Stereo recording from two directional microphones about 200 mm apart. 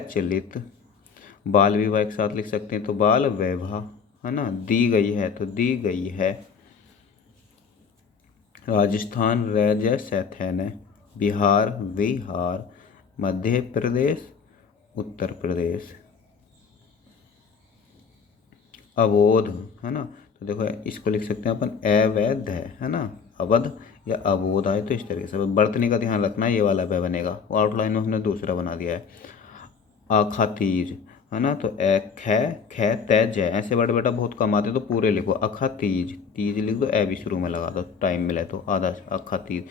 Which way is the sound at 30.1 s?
40° left (ahead or behind).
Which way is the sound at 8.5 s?
45° left (ahead or behind).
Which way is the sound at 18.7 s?
45° left (ahead or behind).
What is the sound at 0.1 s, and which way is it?
A man's voice, 45° left (ahead or behind).